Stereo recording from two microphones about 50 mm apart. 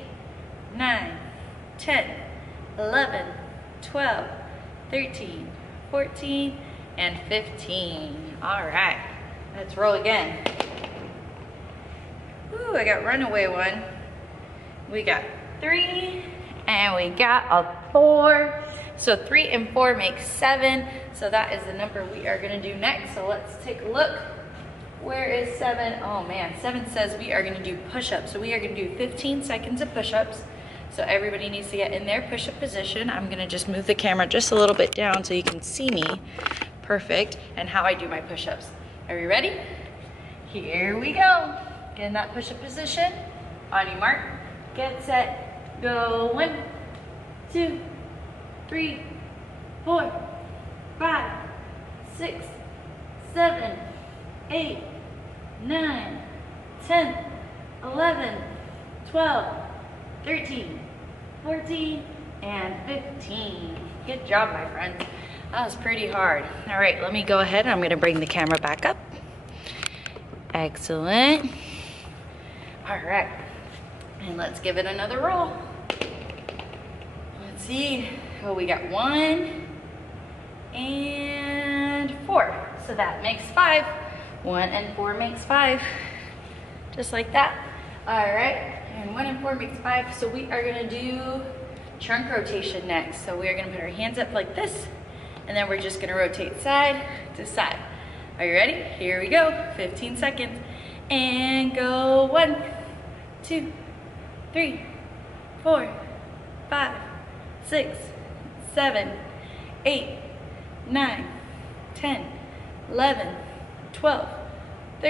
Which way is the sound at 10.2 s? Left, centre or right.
Centre.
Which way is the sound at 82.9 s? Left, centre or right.
Centre.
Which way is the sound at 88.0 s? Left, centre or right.
Right.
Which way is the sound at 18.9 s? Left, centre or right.
Right.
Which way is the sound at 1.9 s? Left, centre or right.
Centre.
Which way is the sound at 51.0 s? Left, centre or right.
Centre.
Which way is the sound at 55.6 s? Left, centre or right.
Right.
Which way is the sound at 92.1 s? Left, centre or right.
Centre.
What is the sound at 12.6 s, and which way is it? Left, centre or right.
A woman's voice, centre.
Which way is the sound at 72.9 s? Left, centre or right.
Centre.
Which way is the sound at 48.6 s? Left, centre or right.
Right.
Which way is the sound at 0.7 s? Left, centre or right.
Centre.